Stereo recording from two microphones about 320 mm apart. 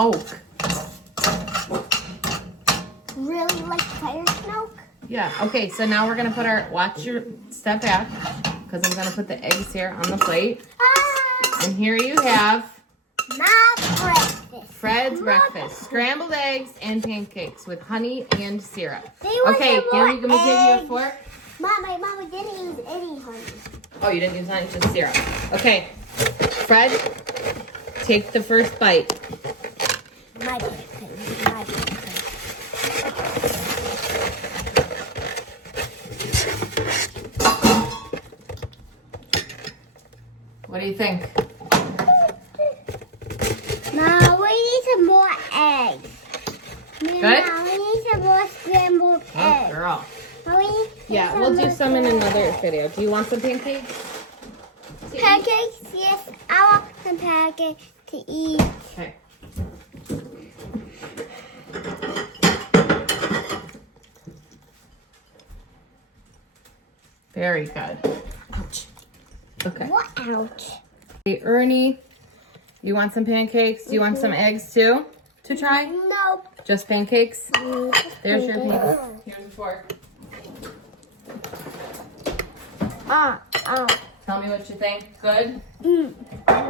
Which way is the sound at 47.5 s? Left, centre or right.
Left.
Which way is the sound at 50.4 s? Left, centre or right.
Left.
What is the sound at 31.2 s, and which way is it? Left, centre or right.
Wood, left.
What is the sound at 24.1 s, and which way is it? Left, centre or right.
Speech, left.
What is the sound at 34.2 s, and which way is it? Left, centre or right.
Wood, left.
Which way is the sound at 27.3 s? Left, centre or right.
Left.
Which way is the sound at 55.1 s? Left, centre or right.
Left.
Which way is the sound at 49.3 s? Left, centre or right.
Left.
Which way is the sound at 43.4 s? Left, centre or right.
Left.